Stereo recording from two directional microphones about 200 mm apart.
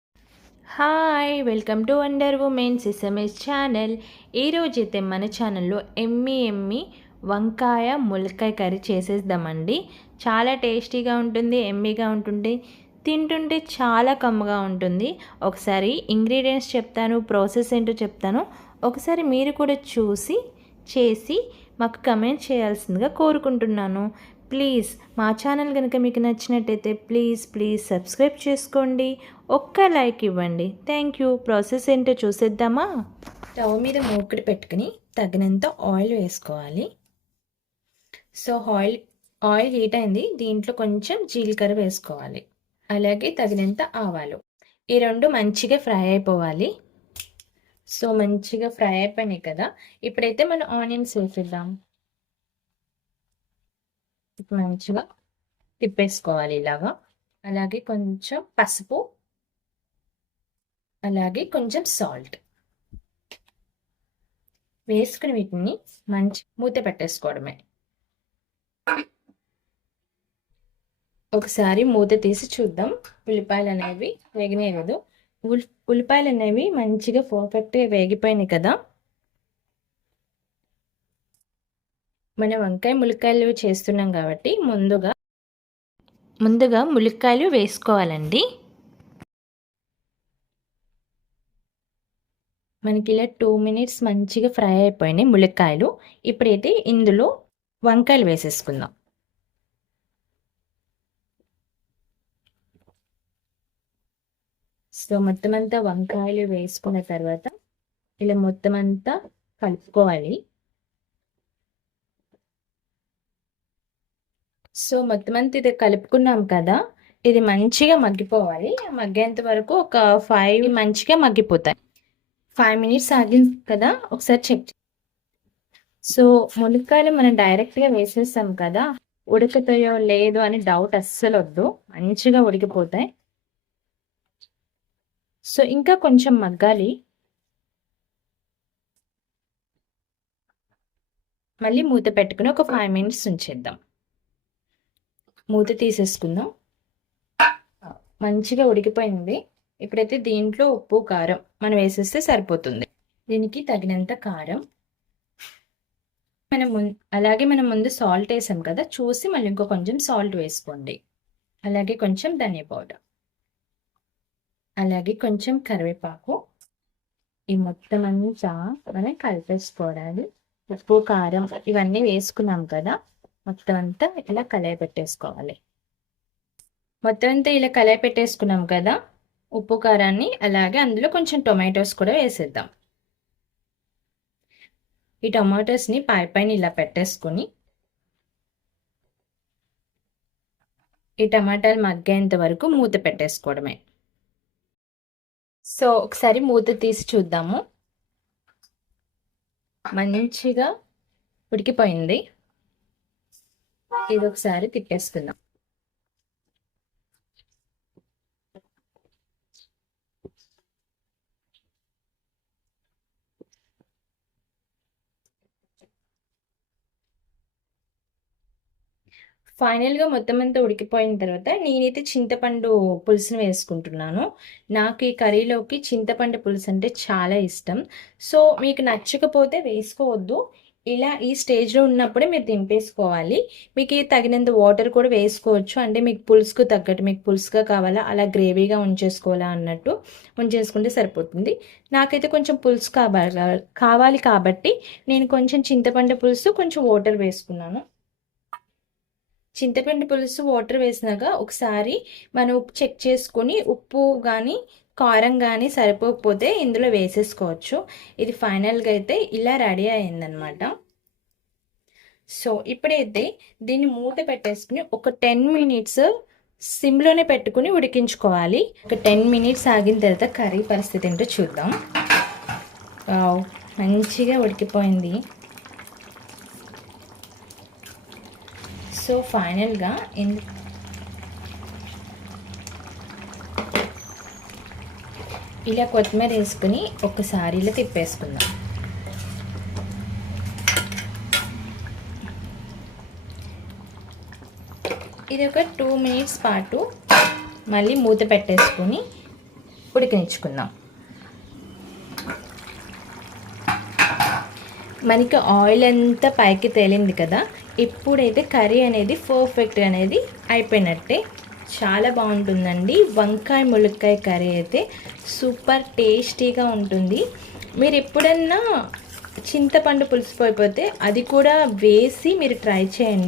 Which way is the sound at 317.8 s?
45° left (ahead or behind).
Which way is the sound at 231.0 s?
50° left (ahead or behind).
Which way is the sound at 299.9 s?
15° left (ahead or behind).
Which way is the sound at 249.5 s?
45° left (ahead or behind).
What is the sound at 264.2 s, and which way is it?
A woman's voice, 45° left (ahead or behind).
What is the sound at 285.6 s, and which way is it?
Speech, 35° left (ahead or behind).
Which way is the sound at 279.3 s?
35° left (ahead or behind).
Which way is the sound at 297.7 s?
35° left (ahead or behind).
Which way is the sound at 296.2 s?
45° left (ahead or behind).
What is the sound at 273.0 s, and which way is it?
A woman's voice, 40° left (ahead or behind).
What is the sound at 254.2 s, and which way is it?
A woman's voice, 45° left (ahead or behind).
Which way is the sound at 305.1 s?
45° left (ahead or behind).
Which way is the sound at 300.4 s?
10° left (ahead or behind).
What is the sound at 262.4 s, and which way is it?
A woman's voice, 50° left (ahead or behind).